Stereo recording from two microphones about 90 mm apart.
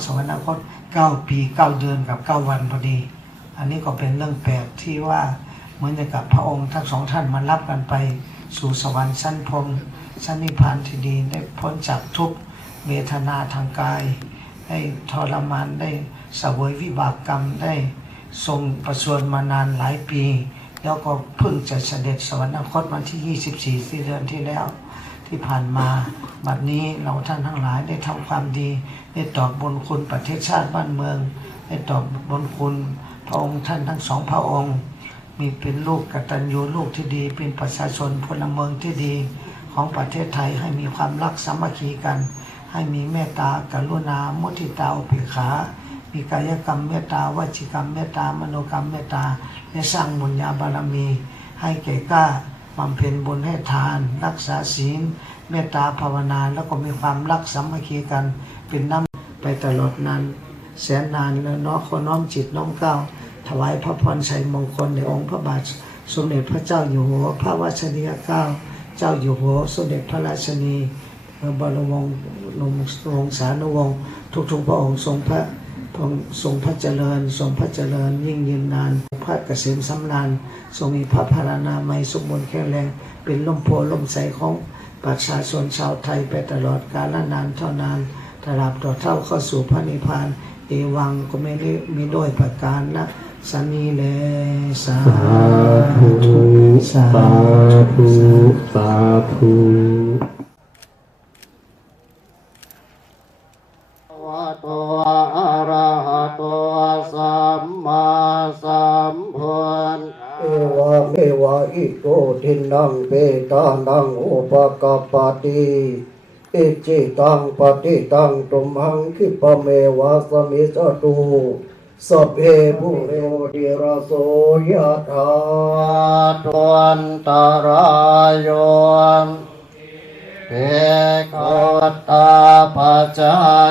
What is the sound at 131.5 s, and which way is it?
A man's voice, 20° right (ahead or behind).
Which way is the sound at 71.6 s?
20° right (ahead or behind).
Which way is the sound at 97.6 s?
10° left (ahead or behind).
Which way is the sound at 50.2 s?
20° right (ahead or behind).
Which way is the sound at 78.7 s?
30° right (ahead or behind).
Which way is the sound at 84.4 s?
35° right (ahead or behind).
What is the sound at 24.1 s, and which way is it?
Speech, 30° right (ahead or behind).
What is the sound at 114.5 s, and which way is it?
Speech, 30° right (ahead or behind).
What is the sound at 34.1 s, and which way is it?
Speech, 20° right (ahead or behind).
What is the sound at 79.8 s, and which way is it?
Speech, 30° right (ahead or behind).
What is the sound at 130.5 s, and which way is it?
Speech, 35° right (ahead or behind).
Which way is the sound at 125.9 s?
30° right (ahead or behind).